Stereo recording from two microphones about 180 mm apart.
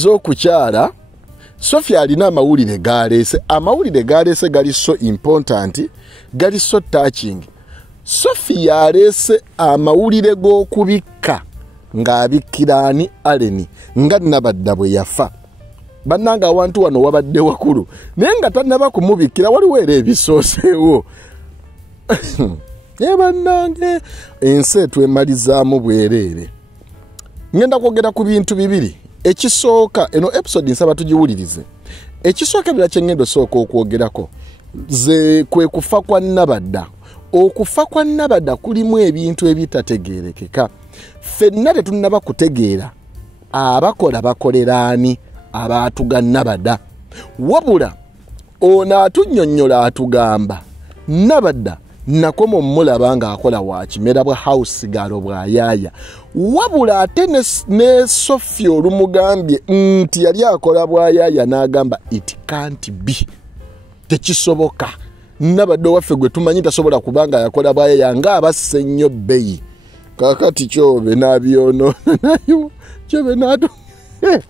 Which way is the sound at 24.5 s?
15° right (ahead or behind).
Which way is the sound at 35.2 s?
10° right (ahead or behind).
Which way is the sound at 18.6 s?
10° right (ahead or behind).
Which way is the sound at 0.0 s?
5° left (ahead or behind).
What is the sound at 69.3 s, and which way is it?
Speech, 20° right (ahead or behind).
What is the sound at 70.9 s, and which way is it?
Speech, 10° right (ahead or behind).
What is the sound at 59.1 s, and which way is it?
Speech, 15° right (ahead or behind).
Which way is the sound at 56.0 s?
5° right (ahead or behind).